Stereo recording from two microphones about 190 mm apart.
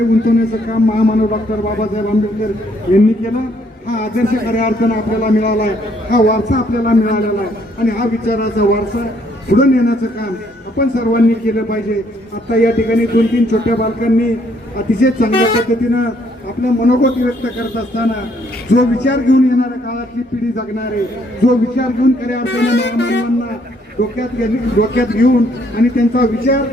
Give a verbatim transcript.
गुंतवण्याचं काम महामानव डॉक्टर बाबासाहेब आंबेडकर यांनी केलं. हा आदर्श खऱ्या अर्थानं आपल्याला मिळाला आहे, हा वारसा आपल्याला मिळालेला आहे आणि हा विचाराचा वारसा पुढे नेण्याचं काम आपण सर्वांनी केलं पाहिजे. आता या ठिकाणी दोन तीन छोट्या बालकांनी अतिशय चांगल्या पद्धतीनं आपलं मनोगत व्यक्त करत असताना जो विचार घेऊन येणाऱ्या काळातली पिढी जगणार आहे, जो विचार घेऊन खऱ्या अर्थानं महामानवांना डोक्यात डोक्यात घेऊन आणि त्यांचा विचार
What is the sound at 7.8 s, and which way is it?
A man's voice, 55° left (ahead or behind).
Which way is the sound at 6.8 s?
45° left (ahead or behind).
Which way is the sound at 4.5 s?
50° left (ahead or behind).